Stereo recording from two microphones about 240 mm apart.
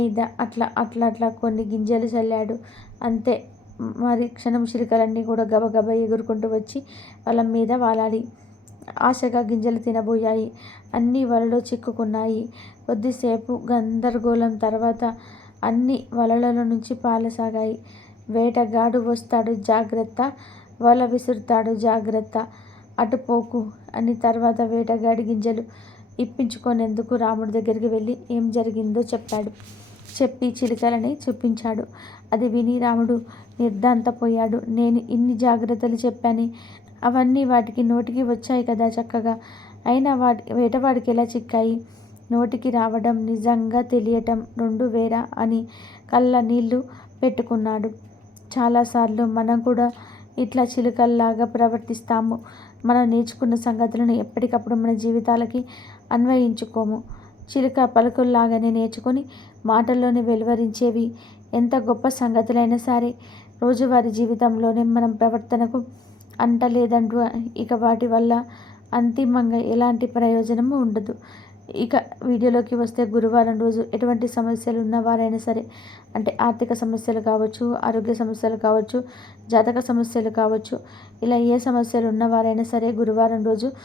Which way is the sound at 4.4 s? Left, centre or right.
Centre.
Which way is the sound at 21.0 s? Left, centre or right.
Left.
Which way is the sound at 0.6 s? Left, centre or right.
Left.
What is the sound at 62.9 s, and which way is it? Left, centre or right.
A woman's voice, centre.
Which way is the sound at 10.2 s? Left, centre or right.
Left.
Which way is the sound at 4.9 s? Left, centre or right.
Left.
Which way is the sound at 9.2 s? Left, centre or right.
Left.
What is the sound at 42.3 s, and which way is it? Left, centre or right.
Speech, centre.